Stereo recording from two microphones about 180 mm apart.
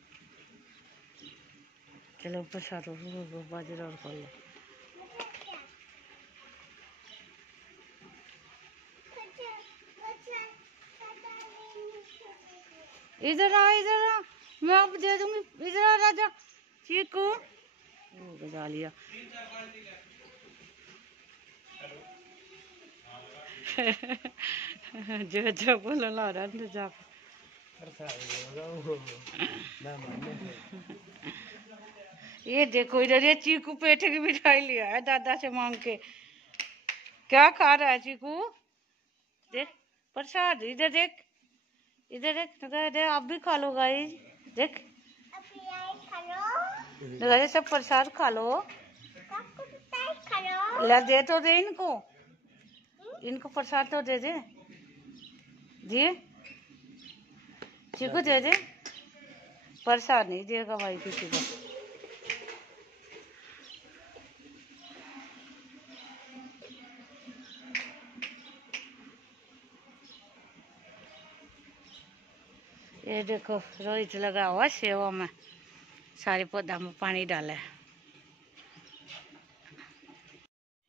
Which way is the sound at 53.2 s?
15° left (ahead or behind).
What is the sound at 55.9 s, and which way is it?
Speech, 20° left (ahead or behind).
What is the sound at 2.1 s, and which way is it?
Speech, 15° left (ahead or behind).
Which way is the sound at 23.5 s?
15° right (ahead or behind).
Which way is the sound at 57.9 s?
20° left (ahead or behind).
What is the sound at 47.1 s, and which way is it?
A woman's voice, 20° left (ahead or behind).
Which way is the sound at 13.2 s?
20° right (ahead or behind).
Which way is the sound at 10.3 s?
45° right (ahead or behind).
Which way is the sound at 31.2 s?
10° right (ahead or behind).